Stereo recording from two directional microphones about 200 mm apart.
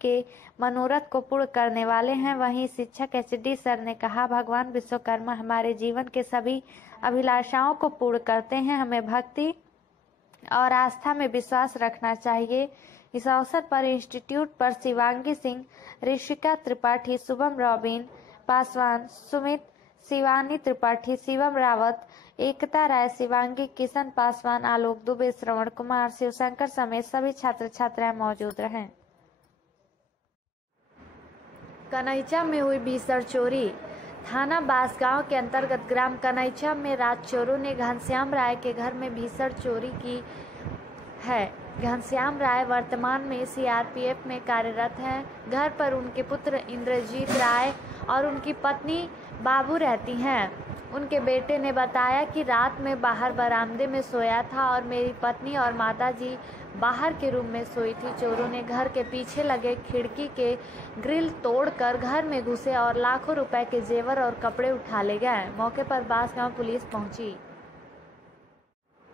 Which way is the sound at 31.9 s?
5° left (ahead or behind).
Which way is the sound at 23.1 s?
15° left (ahead or behind).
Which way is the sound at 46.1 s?
5° left (ahead or behind).